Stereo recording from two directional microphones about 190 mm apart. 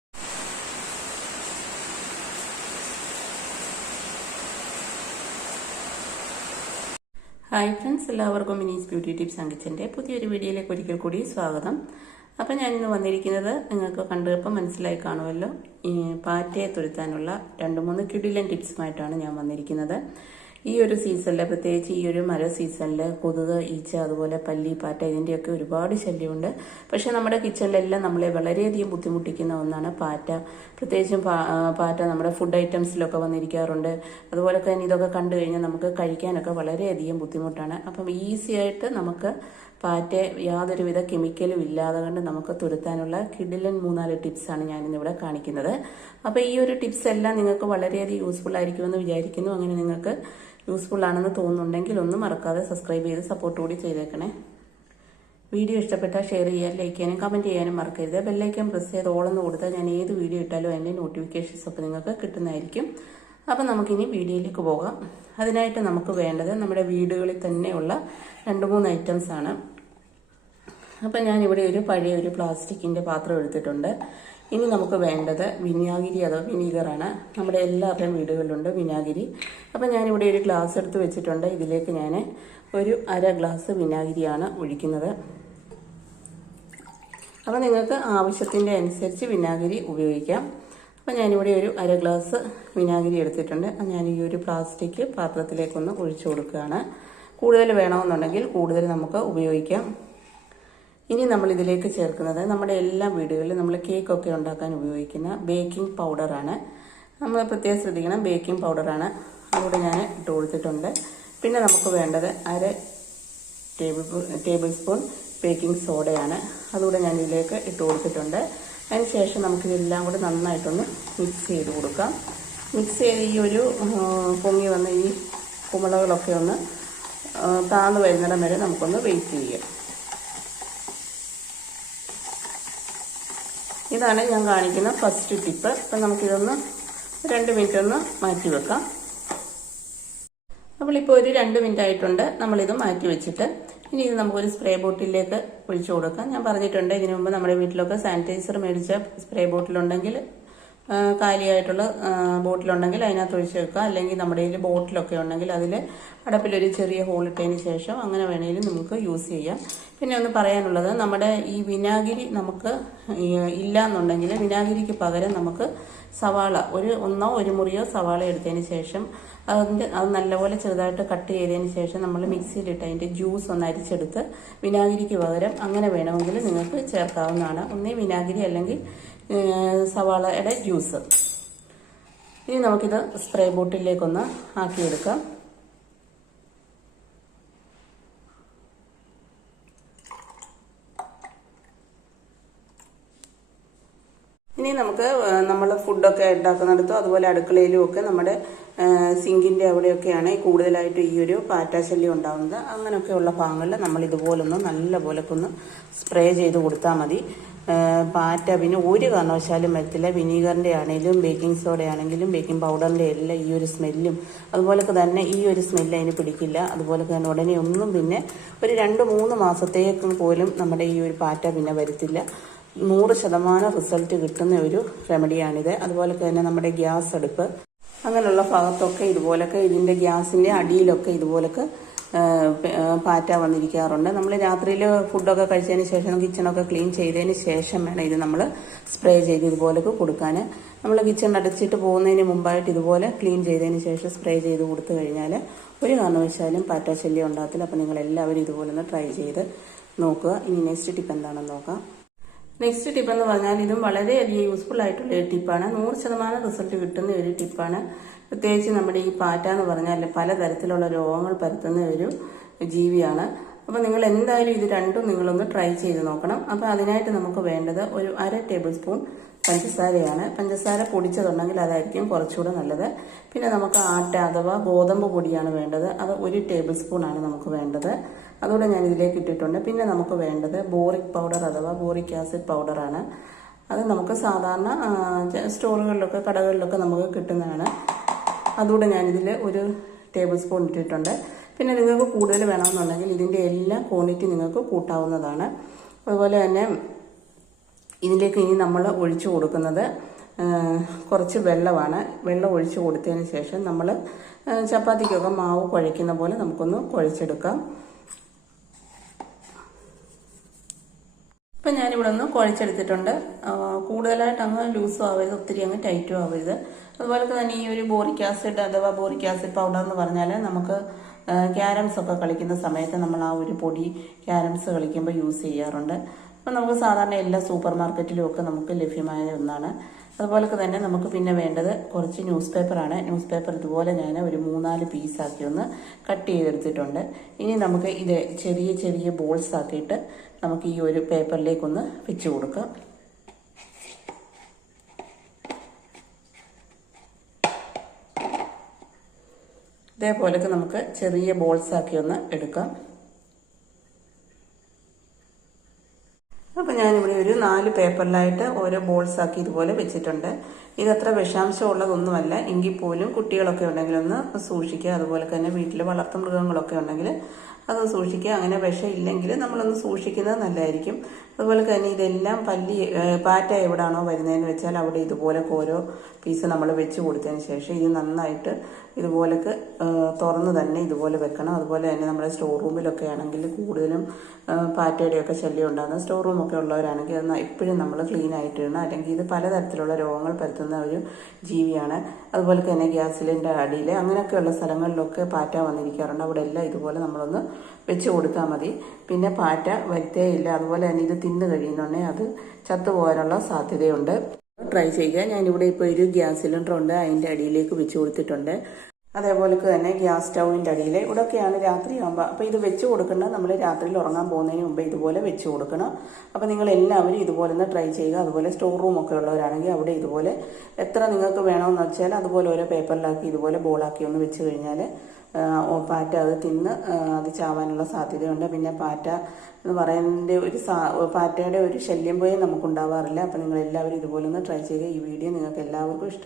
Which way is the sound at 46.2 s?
5° right (ahead or behind).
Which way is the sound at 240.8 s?
5° right (ahead or behind).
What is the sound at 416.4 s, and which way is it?
A woman's voice, 10° right (ahead or behind).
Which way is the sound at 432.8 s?
10° right (ahead or behind).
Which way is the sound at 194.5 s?
15° right (ahead or behind).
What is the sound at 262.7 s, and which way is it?
A woman's voice, 15° right (ahead or behind).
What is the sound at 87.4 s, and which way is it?
A woman's voice, 5° right (ahead or behind).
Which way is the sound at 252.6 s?
10° right (ahead or behind).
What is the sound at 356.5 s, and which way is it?
A woman's voice, 10° right (ahead or behind).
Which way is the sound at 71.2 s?
10° right (ahead or behind).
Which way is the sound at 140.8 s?
10° right (ahead or behind).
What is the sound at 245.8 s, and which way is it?
A woman's voice, 10° right (ahead or behind).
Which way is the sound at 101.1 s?
5° right (ahead or behind).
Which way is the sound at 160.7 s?
5° right (ahead or behind).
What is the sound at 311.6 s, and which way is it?
A woman's voice, 10° right (ahead or behind).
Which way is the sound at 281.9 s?
15° right (ahead or behind).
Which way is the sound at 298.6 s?
5° right (ahead or behind).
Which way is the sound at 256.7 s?
10° right (ahead or behind).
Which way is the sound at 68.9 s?
10° right (ahead or behind).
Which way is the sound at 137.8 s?
5° right (ahead or behind).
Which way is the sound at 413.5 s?
10° right (ahead or behind).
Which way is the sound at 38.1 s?
5° right (ahead or behind).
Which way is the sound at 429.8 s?
10° right (ahead or behind).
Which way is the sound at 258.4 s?
15° right (ahead or behind).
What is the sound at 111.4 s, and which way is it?
A woman's voice, 5° right (ahead or behind).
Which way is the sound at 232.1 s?
15° right (ahead or behind).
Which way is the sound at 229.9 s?
10° right (ahead or behind).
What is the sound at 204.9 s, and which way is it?
Speech, 10° right (ahead or behind).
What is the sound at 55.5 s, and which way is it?
Speech, 10° right (ahead or behind).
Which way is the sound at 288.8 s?
15° right (ahead or behind).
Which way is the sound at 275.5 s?
10° right (ahead or behind).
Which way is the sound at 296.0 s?
10° right (ahead or behind).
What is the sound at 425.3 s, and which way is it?
A woman's voice, 15° right (ahead or behind).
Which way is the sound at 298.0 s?
15° right (ahead or behind).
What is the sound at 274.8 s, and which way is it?
A woman's voice, 15° right (ahead or behind).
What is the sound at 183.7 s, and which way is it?
Speech, 5° right (ahead or behind).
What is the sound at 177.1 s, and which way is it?
A woman's voice, 10° right (ahead or behind).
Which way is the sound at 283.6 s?
15° right (ahead or behind).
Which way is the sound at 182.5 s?
10° right (ahead or behind).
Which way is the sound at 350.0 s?
5° right (ahead or behind).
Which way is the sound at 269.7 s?
15° right (ahead or behind).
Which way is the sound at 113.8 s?
10° right (ahead or behind).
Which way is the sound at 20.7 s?
5° right (ahead or behind).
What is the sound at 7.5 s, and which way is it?
A woman's voice, 10° right (ahead or behind).